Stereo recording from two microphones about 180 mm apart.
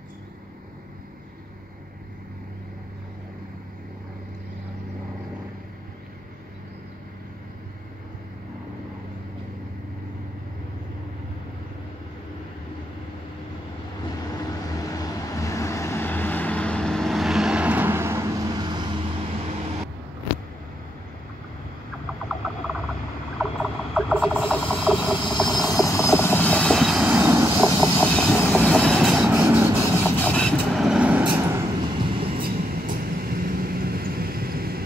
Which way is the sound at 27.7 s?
5° left (ahead or behind).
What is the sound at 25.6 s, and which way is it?
Vehicle, 20° left (ahead or behind).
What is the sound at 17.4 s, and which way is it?
Vehicle, 5° right (ahead or behind).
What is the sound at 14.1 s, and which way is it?
Vehicle, 20° left (ahead or behind).